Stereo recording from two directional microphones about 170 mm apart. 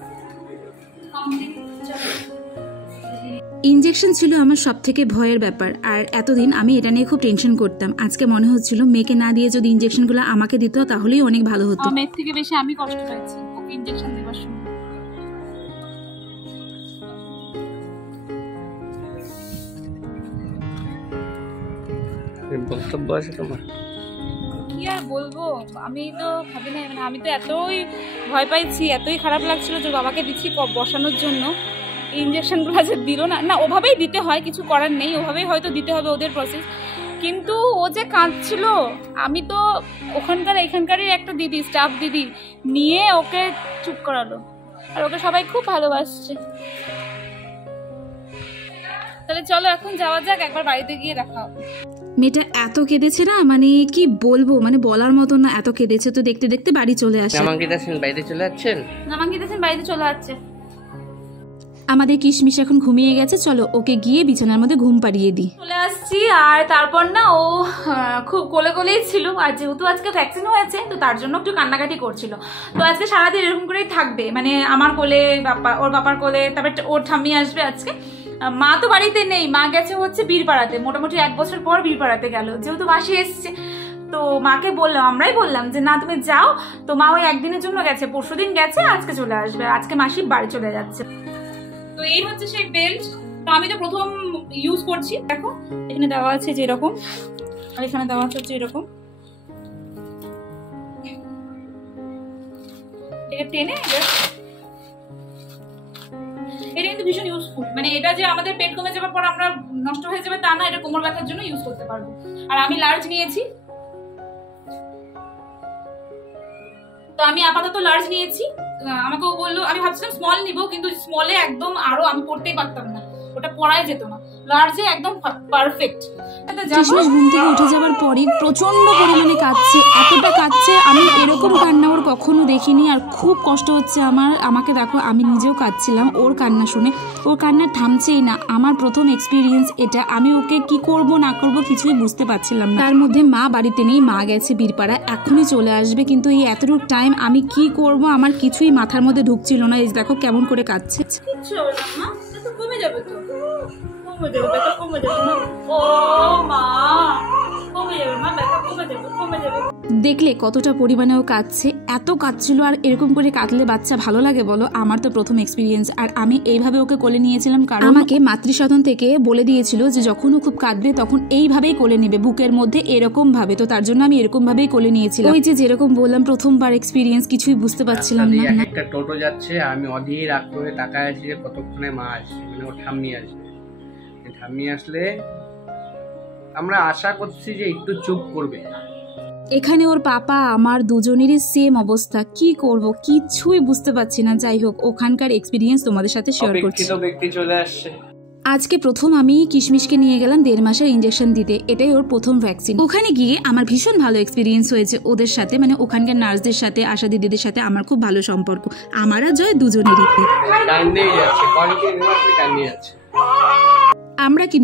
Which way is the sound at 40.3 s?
15° right (ahead or behind).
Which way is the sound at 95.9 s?
5° left (ahead or behind).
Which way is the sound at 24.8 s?
5° right (ahead or behind).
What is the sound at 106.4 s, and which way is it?
A woman's voice, 10° right (ahead or behind).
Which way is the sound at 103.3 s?
5° right (ahead or behind).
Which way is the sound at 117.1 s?
10° right (ahead or behind).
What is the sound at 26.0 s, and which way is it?
A woman's voice, 5° right (ahead or behind).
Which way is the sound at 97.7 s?
25° right (ahead or behind).